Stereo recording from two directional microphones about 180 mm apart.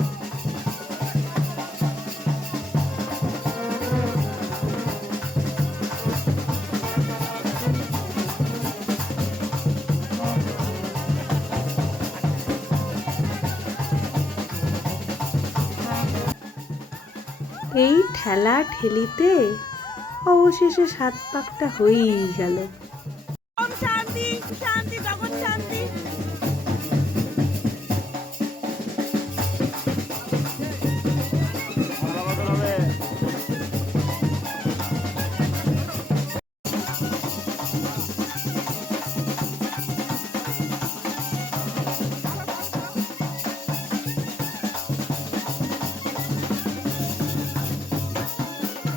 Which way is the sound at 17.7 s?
15° left (ahead or behind).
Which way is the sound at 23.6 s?
10° left (ahead or behind).